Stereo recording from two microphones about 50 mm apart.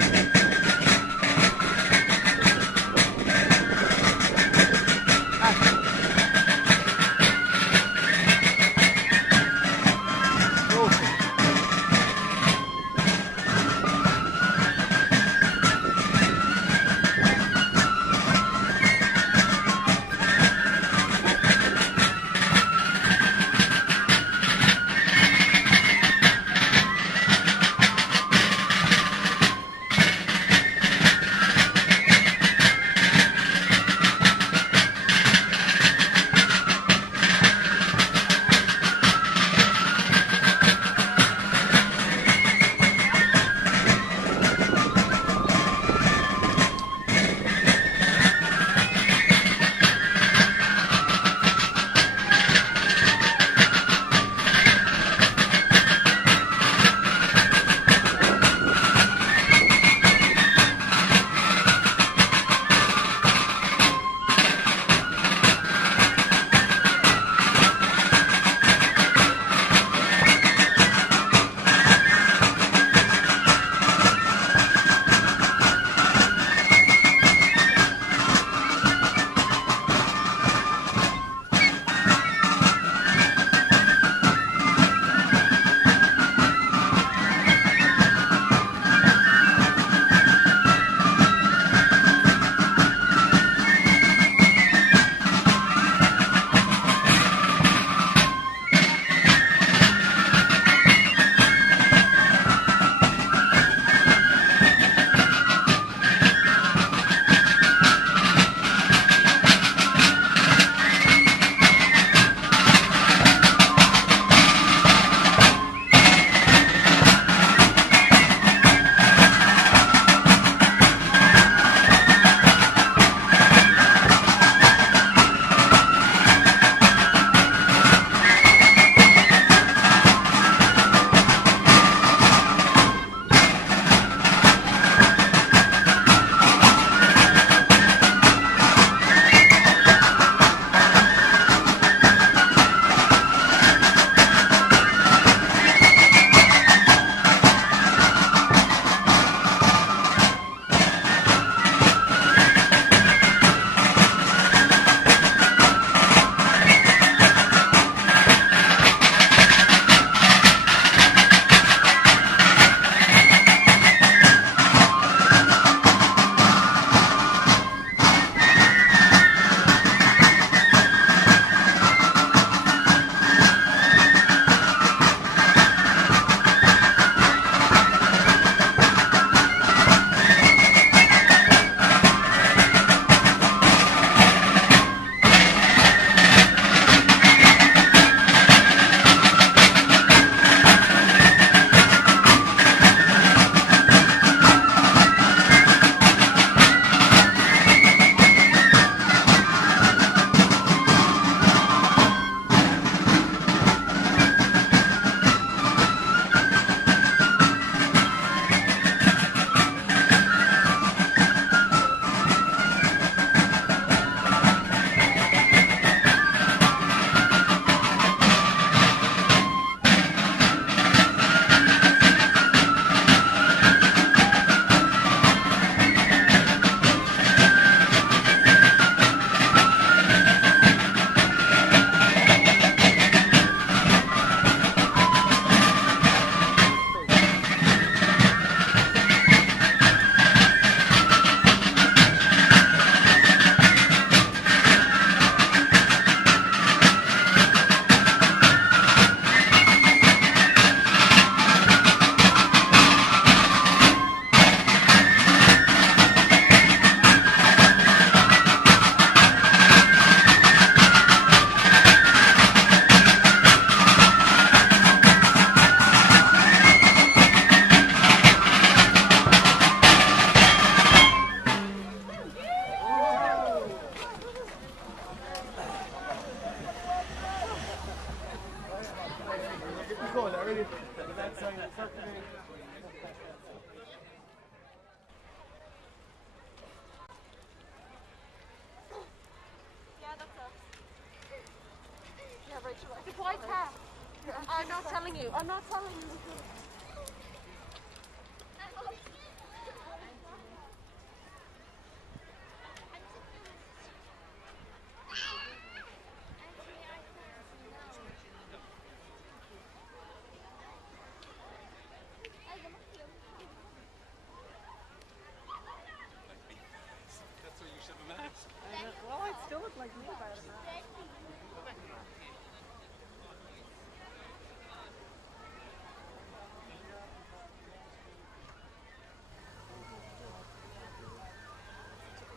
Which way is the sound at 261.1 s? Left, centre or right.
Centre.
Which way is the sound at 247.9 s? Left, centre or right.
Centre.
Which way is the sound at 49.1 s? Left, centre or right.
Left.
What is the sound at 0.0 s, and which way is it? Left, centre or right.
Train, left.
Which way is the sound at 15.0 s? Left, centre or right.
Left.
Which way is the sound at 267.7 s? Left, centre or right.
Centre.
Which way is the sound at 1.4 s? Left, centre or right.
Left.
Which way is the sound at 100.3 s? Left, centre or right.
Left.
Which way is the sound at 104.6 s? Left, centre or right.
Left.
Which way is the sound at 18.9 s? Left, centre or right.
Left.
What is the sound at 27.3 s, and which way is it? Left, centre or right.
Music, centre.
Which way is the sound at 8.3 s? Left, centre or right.
Left.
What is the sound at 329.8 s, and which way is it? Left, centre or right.
Vehicle, right.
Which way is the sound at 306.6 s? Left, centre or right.
Centre.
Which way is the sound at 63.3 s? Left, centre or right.
Left.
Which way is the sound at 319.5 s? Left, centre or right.
Right.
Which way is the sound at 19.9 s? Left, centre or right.
Left.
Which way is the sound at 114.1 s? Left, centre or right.
Centre.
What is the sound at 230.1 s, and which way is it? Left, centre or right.
Train, centre.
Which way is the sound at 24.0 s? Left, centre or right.
Left.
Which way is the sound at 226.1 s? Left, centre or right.
Left.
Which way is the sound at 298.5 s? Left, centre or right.
Centre.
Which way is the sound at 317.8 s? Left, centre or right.
Centre.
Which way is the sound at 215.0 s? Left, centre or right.
Left.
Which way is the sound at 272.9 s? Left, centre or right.
Centre.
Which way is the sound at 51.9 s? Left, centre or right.
Centre.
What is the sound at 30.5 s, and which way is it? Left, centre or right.
Train, centre.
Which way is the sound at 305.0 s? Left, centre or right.
Centre.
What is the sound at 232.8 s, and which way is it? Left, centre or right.
Music, centre.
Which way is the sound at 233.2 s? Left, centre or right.
Left.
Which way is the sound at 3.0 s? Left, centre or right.
Left.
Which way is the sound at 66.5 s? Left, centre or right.
Left.